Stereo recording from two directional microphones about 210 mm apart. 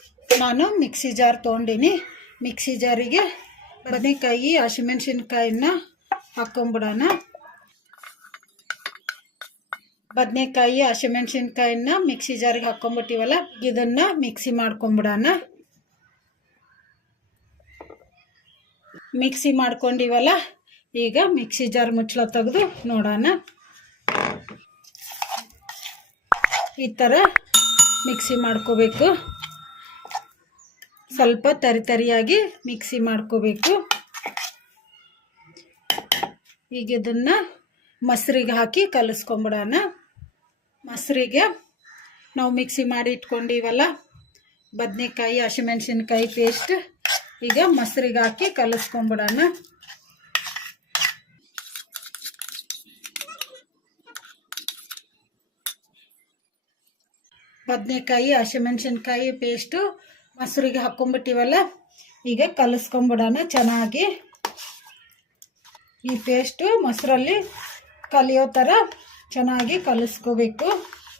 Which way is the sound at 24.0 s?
20° left (ahead or behind).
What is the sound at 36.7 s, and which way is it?
Speech, 45° left (ahead or behind).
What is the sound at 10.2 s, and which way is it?
Speech, 35° left (ahead or behind).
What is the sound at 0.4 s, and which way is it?
Speech, 35° left (ahead or behind).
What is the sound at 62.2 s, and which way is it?
Speech, 35° left (ahead or behind).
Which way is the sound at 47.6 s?
50° left (ahead or behind).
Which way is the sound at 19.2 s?
35° left (ahead or behind).